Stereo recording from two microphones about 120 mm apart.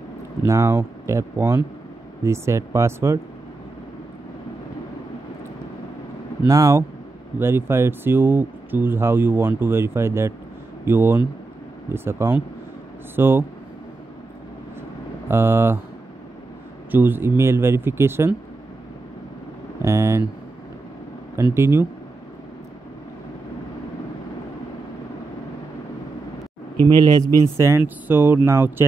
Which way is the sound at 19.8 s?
25° right (ahead or behind).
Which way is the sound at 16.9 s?
15° right (ahead or behind).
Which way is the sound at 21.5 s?
20° right (ahead or behind).